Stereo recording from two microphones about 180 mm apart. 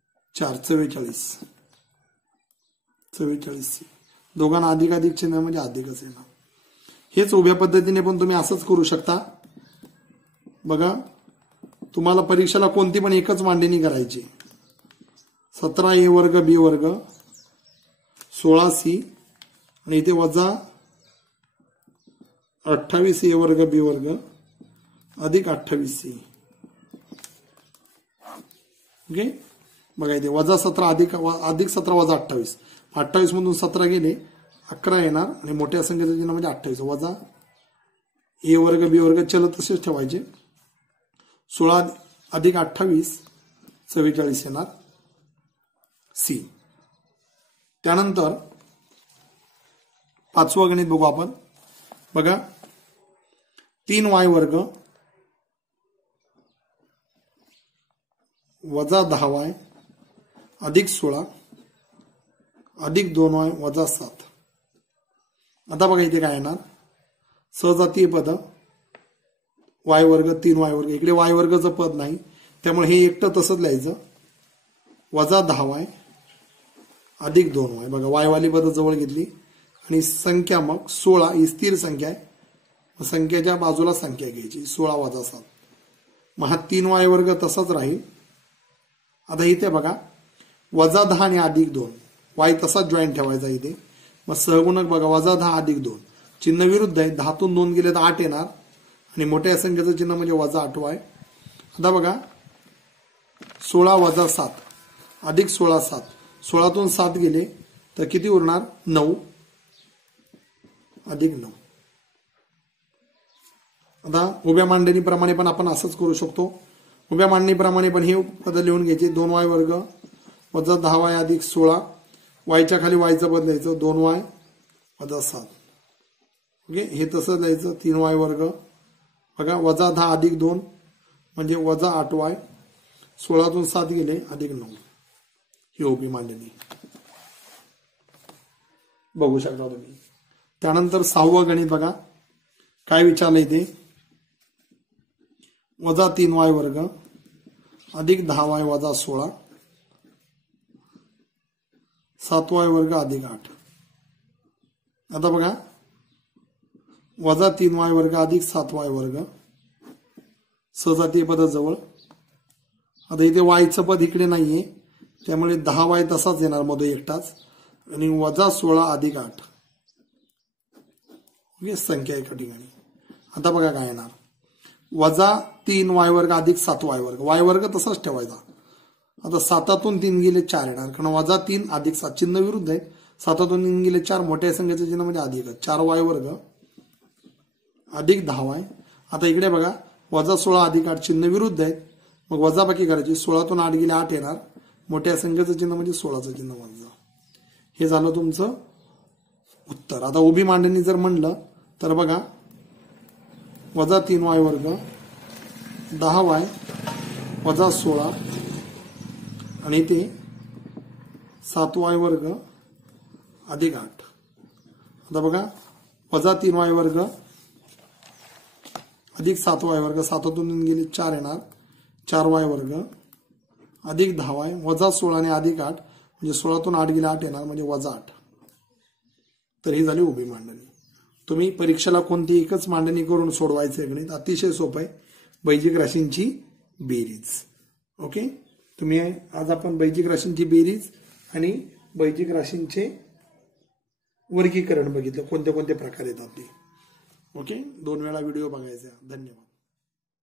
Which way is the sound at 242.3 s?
60° right (ahead or behind).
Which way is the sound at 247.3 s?
35° right (ahead or behind).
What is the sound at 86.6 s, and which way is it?
A man's voice, 35° right (ahead or behind).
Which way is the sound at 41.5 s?
35° right (ahead or behind).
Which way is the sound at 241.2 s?
60° right (ahead or behind).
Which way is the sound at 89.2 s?
35° right (ahead or behind).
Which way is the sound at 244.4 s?
60° right (ahead or behind).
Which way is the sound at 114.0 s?
35° right (ahead or behind).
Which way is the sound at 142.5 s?
35° right (ahead or behind).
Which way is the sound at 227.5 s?
35° right (ahead or behind).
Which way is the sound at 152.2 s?
35° right (ahead or behind).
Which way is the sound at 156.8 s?
35° right (ahead or behind).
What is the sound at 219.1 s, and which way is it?
Speech, 35° right (ahead or behind).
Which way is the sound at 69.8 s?
40° right (ahead or behind).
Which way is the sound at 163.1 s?
35° right (ahead or behind).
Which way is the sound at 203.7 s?
35° right (ahead or behind).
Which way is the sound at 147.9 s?
35° right (ahead or behind).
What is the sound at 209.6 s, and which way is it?
Speech, 35° right (ahead or behind).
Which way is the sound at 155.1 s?
35° right (ahead or behind).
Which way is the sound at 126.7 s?
35° right (ahead or behind).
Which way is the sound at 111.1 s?
35° right (ahead or behind).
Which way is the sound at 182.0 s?
35° right (ahead or behind).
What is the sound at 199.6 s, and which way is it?
Speech, 35° right (ahead or behind).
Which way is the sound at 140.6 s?
35° right (ahead or behind).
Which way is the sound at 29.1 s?
35° right (ahead or behind).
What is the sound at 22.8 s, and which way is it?
Speech, 35° right (ahead or behind).